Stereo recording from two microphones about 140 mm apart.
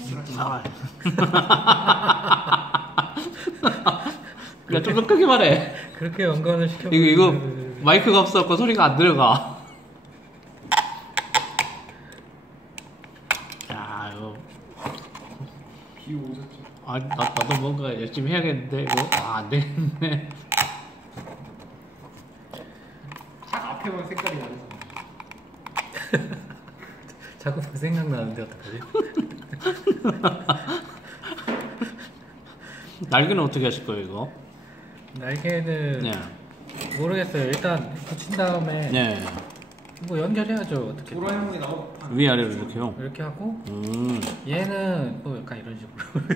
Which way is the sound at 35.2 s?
15° right (ahead or behind).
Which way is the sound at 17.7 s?
5° left (ahead or behind).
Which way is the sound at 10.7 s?
10° right (ahead or behind).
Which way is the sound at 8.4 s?
25° left (ahead or behind).